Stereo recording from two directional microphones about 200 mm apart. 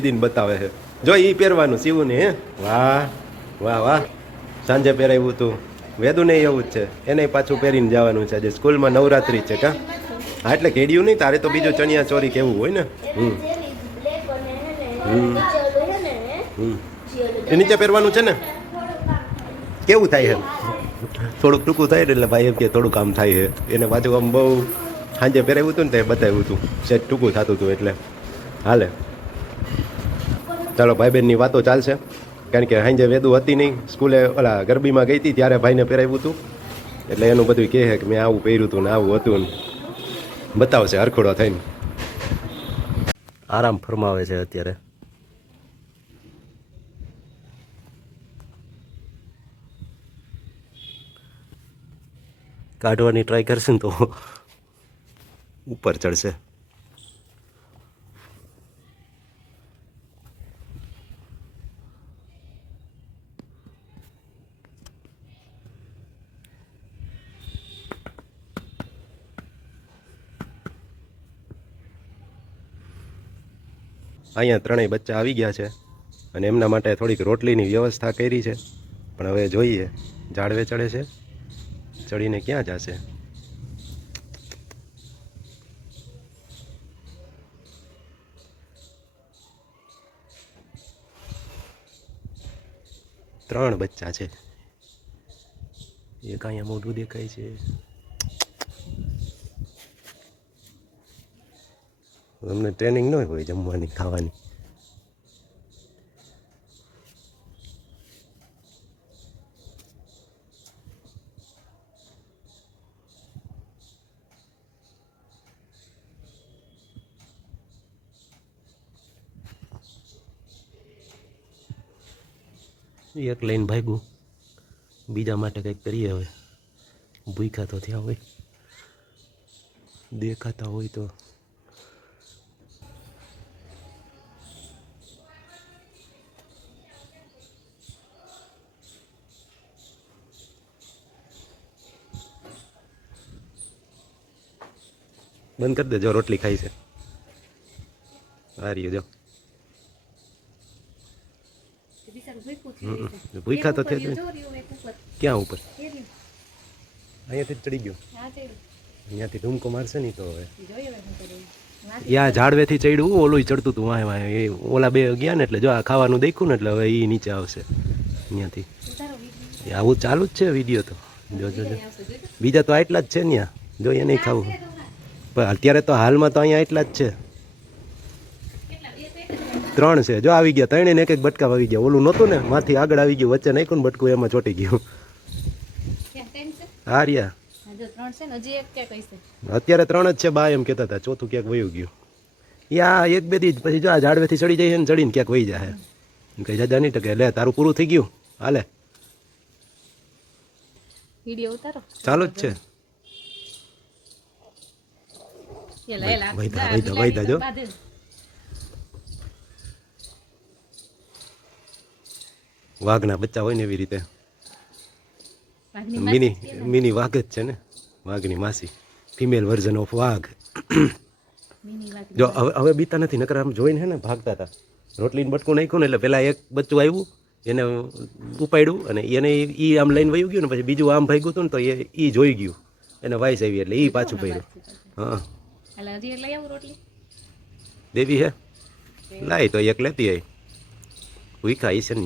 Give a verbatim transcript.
દિન બતાવે છે જો એ પહેરવાનું શિવને હે વાહ વાહ વાહ સાંજે પહેરાવ્યું હતું વેદુને એવું જ છે એને પાછું પહેરીને જવાનું છે આજે સ્કૂલમાં નવરાત્રી છે કા હા એટલે કેડિયું નહીં તારે તો બીજું ચણિયા ચોરી કેવું હોય ને હમ હમ હમ એ નીચે પહેરવાનું છે ને કેવું થાય છે થોડુંક ટૂંકું થાય એટલે ભાઈ એમ કે થોડુંક આમ થાય છે એને પાછું આમ બહુ સાંજે પહેરાવ્યું હતું ને તે બતાવ્યું હતું સેટ ટૂંકું થતું હતું એટલે હાલે ચાલો ભાઈ બહેનની વાતો ચાલશે કારણ કે સાંજે વેદુ હતી નહીં સ્કૂલે ઓલા ગરબીમાં ગઈ હતી ત્યારે ભાઈને પહેરાવ્યું હતું એટલે એનું બધું કહે કે મેં આવું પહેર્યું હતું ને આવું હતું ને બતાવશે હરખોડો થઈને આરામ ફરમાવે છે અત્યારે કાઢવાની ટ્રાય કરશે ને તો ઉપર ચડશે અહીંયા ત્રણેય બચ્ચા આવી ગયા છે અને એમના માટે થોડીક રોટલીની વ્યવસ્થા કરી છે પણ હવે જોઈએ ઝાડવે ચડે છે ચડીને ક્યાં જશે ત્રણ બચ્ચા છે એક અહીંયા મોઢું દેખાય છે તમને ટ્રેનિંગ ન હોય જમવાની ખાવાની એક લઈને ભાગ્યું બીજા માટે કંઈક કરીએ હવે ભૂખ્યા તો થયા હોય દેખાતા હોય તો બંધ કરી દેજો રોટલી ખાઈ છે આ રહ્યો જો ભૂખા તો થયા ક્યાં ઉપર અહીંયાથી ચડી ગયો અહીંયાથી ધૂમકો મારશે નહીં તો હવે યા ઝાડવેથી ચડ્યું ઓલું ચડતું હતું વાહ વાહ એ ઓલા બે ગયા ને એટલે જો આ ખાવાનું દેખ્યું ને એટલે હવે એ નીચે આવશે અહીંયાથી આવું ચાલુ જ છે વિડીયો તો જો જો બીજા તો આટલા જ છે ને જો એ નહીં ખાવું પણ અત્યારે તો હાલમાં તો અહીંયા એટલા જ છે ત્રણ છે જો આવી ગયા ત્રણે ને એક એક બટકા આવી ગયા ઓલું નહોતું ને માથી આગળ આવી ગયું વચ્ચે નાખ્યું ને બટકું એમાં ચોટી ગયું હા રિયા અત્યારે ત્રણ જ છે બા એમ કહેતા હતા ચોથું ક્યાંક વયું ગયું યા એક બે દી પછી જો આ ઝાડવેથી ચડી જાય ને ચડીને ક્યાંક વહી જાય કઈ જાજા નહીં ટકે લે તારું પૂરું થઈ ગયું હાલે વિડિયો ઉતારો ચાલુ જ છે વૈધા વૈધા વૈધા જો વાઘના બચ્ચા હોય ને એવી રીતે મિની મિની વાઘ જ છે ને વાઘની માસી ફિમેલ વર્ઝન ઓફ વાઘ જો હવે હવે બીતા નથી નકર આમ જોઈને હે ને ભાગતા હતા રોટલીને બટકું નાખ્યું ને એટલે પેલા એક બચ્ચું આવ્યું એને ઉપાડ્યું અને એને એ આમ લઈને વયું ગયું ને પછી બીજું આમ ભાગ્યું હતું ને તો એ એ જોઈ ગયું એને વાઈસ આવી એટલે એ પાછું પડ્યું હા દેવી હે લાય તો એક લેતી આવી ભૂખા છે ને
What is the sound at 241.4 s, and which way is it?
A man's voice, 5° left (ahead or behind).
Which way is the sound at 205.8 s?
25° right (ahead or behind).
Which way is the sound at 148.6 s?
5° right (ahead or behind).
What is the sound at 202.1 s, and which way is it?
Speech, centre (ahead or behind).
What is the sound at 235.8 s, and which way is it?
A woman's voice, 30° right (ahead or behind).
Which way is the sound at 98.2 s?
15° left (ahead or behind).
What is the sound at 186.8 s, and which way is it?
Speech, 10° left (ahead or behind).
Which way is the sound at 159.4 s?
20° right (ahead or behind).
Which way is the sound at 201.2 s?
25° right (ahead or behind).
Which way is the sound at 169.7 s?
Centre (ahead or behind).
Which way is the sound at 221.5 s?
Centre (ahead or behind).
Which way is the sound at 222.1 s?
Centre (ahead or behind).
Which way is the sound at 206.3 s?
Centre (ahead or behind).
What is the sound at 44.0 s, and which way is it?
Speech, 15° left (ahead or behind).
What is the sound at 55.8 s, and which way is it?
Speech, centre (ahead or behind).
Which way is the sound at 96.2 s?
Centre (ahead or behind).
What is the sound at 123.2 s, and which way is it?
Speech, 5° left (ahead or behind).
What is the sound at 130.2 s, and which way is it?
Speech, 5° left (ahead or behind).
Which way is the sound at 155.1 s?
5° left (ahead or behind).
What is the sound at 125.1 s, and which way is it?
Speech, centre (ahead or behind).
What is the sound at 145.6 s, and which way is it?
A man's voice, 10° right (ahead or behind).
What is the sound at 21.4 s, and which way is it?
Speech, 15° right (ahead or behind).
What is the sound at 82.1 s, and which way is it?
Speech, 5° left (ahead or behind).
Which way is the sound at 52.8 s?
10° left (ahead or behind).